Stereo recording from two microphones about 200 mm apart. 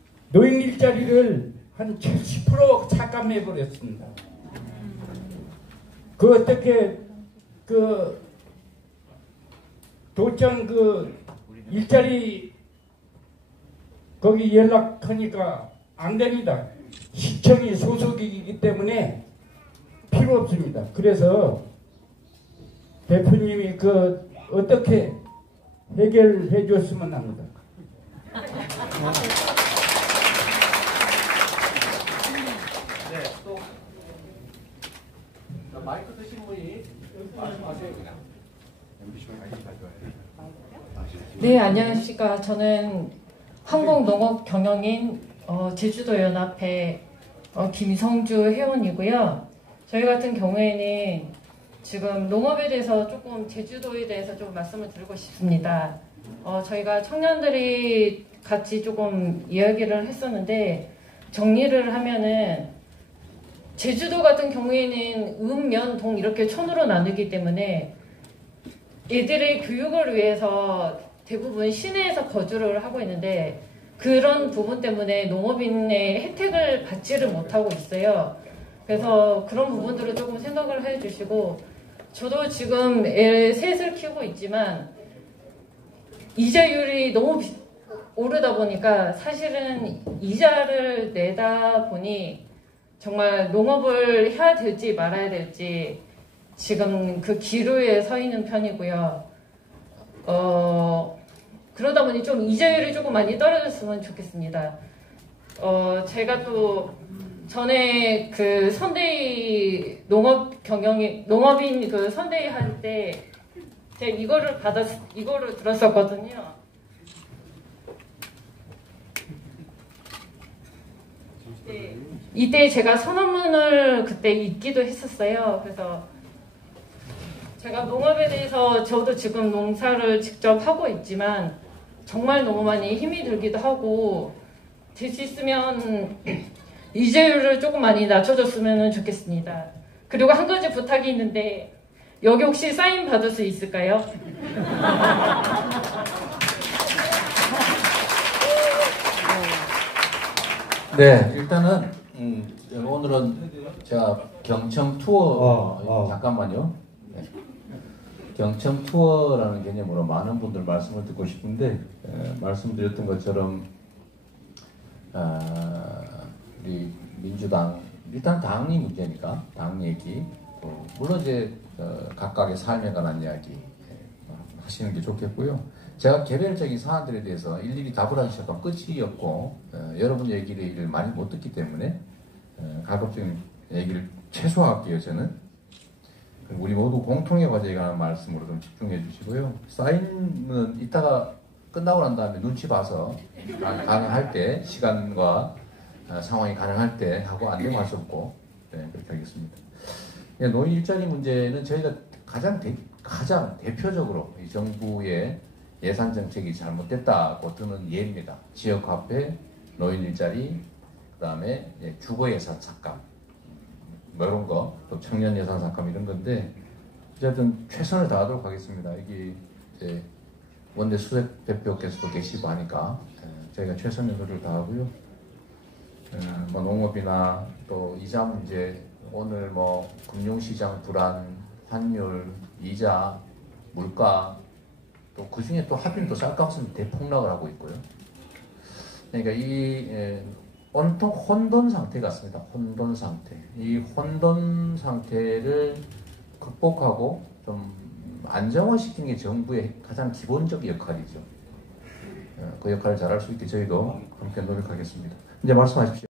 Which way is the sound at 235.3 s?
50° left (ahead or behind).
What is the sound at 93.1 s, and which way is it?
Speech, 5° right (ahead or behind).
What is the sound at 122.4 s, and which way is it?
A woman's voice, 5° right (ahead or behind).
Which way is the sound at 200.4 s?
55° left (ahead or behind).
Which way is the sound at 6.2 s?
25° left (ahead or behind).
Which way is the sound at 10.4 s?
25° left (ahead or behind).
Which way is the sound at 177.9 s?
55° left (ahead or behind).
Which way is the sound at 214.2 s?
50° left (ahead or behind).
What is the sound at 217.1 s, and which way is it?
Speech, 50° left (ahead or behind).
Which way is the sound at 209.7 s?
50° left (ahead or behind).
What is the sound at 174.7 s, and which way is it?
Speech, 50° left (ahead or behind).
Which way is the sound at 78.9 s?
5° right (ahead or behind).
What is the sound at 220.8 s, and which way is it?
Speech, 50° left (ahead or behind).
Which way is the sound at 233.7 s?
50° left (ahead or behind).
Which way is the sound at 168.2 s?
45° left (ahead or behind).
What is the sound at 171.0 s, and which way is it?
Speech, 45° left (ahead or behind).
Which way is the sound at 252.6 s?
50° left (ahead or behind).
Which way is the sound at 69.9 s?
5° right (ahead or behind).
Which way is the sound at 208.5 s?
50° left (ahead or behind).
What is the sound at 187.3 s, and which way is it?
Speech, 50° left (ahead or behind).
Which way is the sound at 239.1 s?
50° left (ahead or behind).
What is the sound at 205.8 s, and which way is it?
Speech, 50° left (ahead or behind).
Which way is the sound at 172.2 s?
55° left (ahead or behind).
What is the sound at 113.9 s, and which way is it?
Speech, 5° right (ahead or behind).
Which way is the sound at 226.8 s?
55° left (ahead or behind).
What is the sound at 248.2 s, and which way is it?
Speech, 50° left (ahead or behind).